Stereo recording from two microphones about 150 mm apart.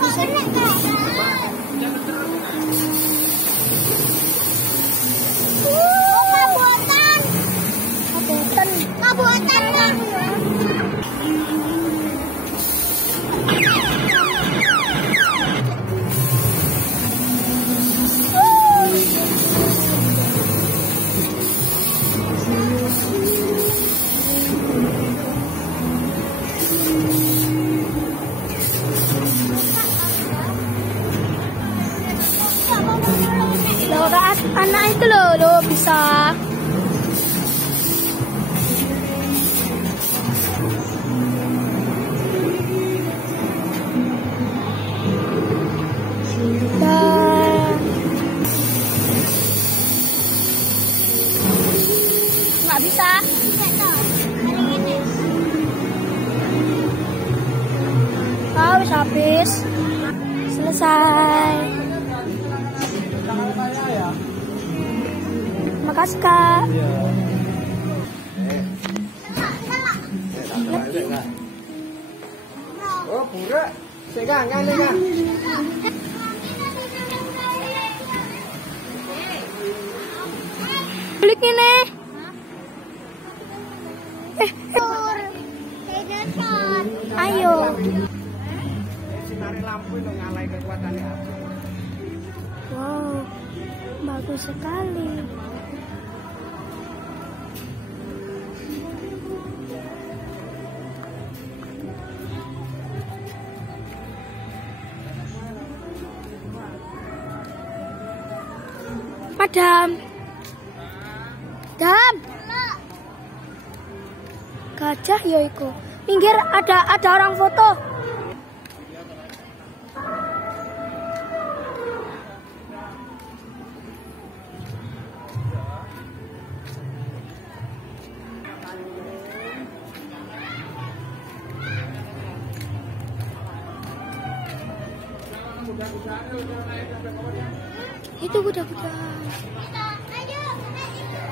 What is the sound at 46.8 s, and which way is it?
Music, 20° right (ahead or behind).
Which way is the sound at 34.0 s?
15° right (ahead or behind).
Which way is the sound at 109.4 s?
10° right (ahead or behind).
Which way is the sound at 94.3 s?
10° right (ahead or behind).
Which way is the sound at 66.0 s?
15° right (ahead or behind).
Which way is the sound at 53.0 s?
Centre (ahead or behind).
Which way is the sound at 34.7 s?
Centre (ahead or behind).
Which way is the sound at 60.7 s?
10° left (ahead or behind).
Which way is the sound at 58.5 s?
5° right (ahead or behind).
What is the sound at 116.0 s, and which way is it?
A woman's voice, 15° right (ahead or behind).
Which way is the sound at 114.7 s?
15° right (ahead or behind).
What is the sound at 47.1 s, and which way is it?
Train, 15° right (ahead or behind).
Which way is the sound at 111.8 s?
20° right (ahead or behind).